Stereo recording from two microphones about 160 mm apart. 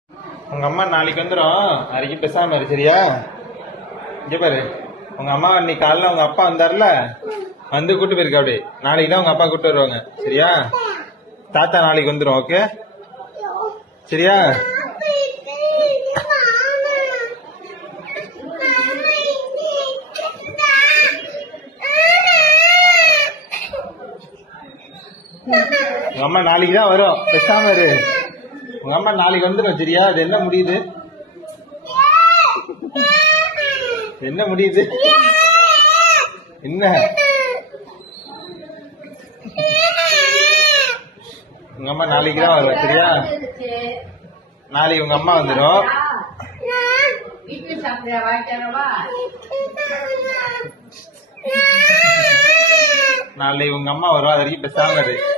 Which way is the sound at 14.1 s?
75° left (ahead or behind).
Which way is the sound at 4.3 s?
55° left (ahead or behind).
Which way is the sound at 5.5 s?
65° left (ahead or behind).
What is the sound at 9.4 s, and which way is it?
A man's voice, 85° left.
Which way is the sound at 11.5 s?
70° left (ahead or behind).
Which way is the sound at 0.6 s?
50° left (ahead or behind).